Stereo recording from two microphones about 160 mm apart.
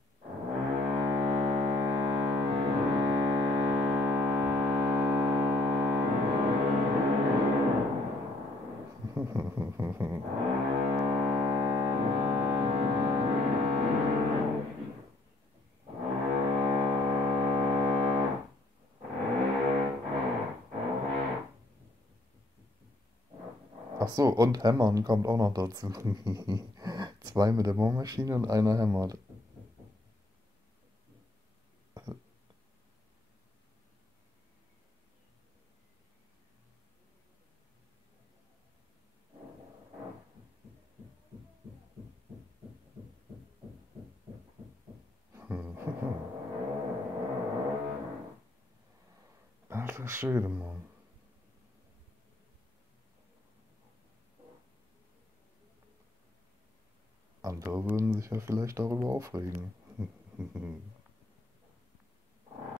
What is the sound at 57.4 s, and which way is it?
Speech, 20° right (ahead or behind).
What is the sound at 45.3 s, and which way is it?
Music, 10° right (ahead or behind).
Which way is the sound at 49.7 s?
15° right (ahead or behind).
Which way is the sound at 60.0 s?
10° right (ahead or behind).